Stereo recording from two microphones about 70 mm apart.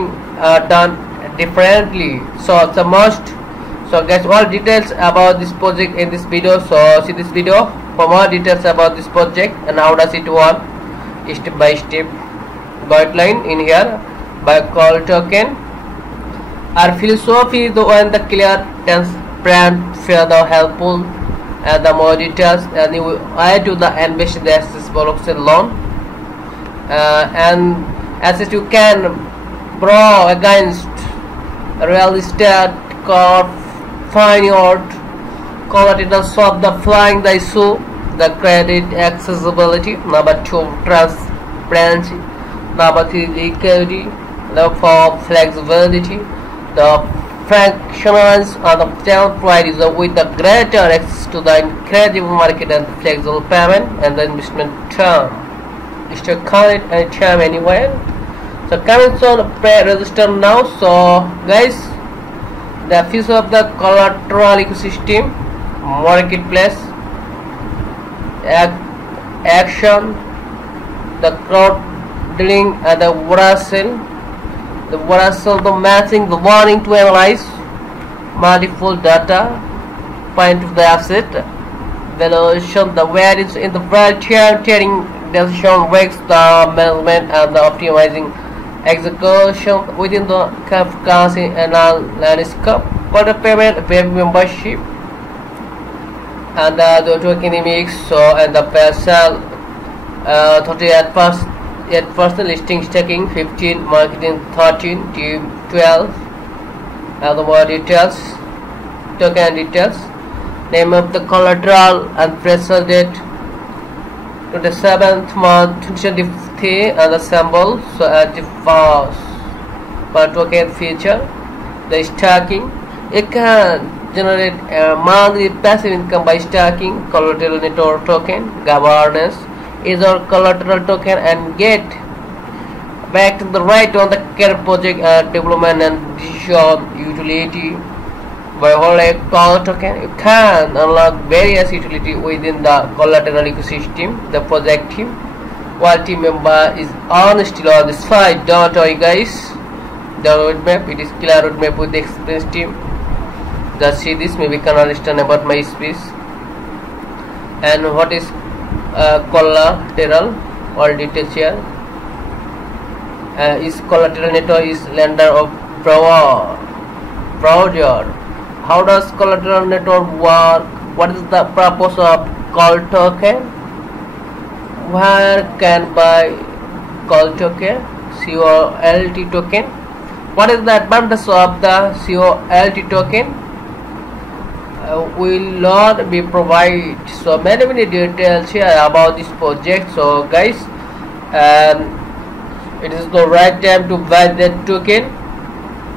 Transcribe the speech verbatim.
uh, done differently. So it's a must. So guys, all details about this project in this video. So see this video for more details about this project and how does it work step by step guideline in here by call token. Our philosophy is the one, the clear, transparent, fair, the helpful, and the more details, and you add to the ambition the access blockchain loan, uh, and as you can borrow against real estate, car, fine art, collateral swap, the flying the issue, the credit accessibility. Number two, transparency. Number three, liquidity. Number four, flexibility. The fractions on the sale price is with the greater access to the incredible market and flexible payment and the investment term. You should call it any term anywhere. So coming soon, pre-register now. So guys, the future of the collateral ecosystem, marketplace, action, the crowd dealing and the warehousing. The warehousing, the matching, the warning to analyze multiple data, point to the asset, valuation, the values in the variety trading decision makes the management and the optimizing execution within the currency and landscape for the payment, web membership, and uh, the tokenomics. So and the parcel uh, thirty-eight percent. At first listing staking fifteen, marketing thirteen, team twelve, and the more details, token details, name of the collateral and presale date to the seventh month twenty twenty-three, and the symbol. So at the first per token feature, the staking, it can generate a monthly passive income by staking collateral network token, governance is our collateral token, and get back to the right on the care project uh, development and decision utility by holding call token. You can unlock various utility within the collateral ecosystem. The project team, while team member is on still on this slide. Don't worry guys, the roadmap, it is clear roadmap with the experienced team. Just see this, maybe can understand about my speech and what is Uh, collateral, all details here. Uh, is collateral network is lender of browser. How does collateral network work? What is the purpose of call token? Where can buy call token? C O L T token. What is the advantage of the C O L T token? Uh, will not be provided. So many many details here about this project. So guys, um, it is the right time to buy that token.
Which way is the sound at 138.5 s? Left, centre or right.
Centre.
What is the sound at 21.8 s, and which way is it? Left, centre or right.
Speech, centre.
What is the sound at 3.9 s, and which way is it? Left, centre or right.
Speech, centre.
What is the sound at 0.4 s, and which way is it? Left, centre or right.
Speech, centre.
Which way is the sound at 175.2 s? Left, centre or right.
Centre.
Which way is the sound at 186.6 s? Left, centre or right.
Centre.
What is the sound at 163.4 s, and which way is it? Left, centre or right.
Speech, centre.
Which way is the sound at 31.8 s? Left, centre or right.
Centre.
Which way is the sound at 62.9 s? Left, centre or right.
Centre.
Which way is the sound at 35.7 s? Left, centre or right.
Centre.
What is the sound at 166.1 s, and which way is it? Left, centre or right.
A man's voice, centre.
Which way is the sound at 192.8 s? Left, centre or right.
Centre.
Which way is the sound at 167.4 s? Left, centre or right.
Centre.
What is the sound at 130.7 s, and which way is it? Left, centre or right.
Speech, centre.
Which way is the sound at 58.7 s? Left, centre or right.
Centre.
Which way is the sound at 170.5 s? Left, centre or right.
Centre.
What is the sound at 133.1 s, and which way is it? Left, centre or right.
Speech, centre.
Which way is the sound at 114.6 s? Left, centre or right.
Centre.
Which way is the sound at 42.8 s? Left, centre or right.
Centre.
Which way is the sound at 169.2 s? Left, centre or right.
Centre.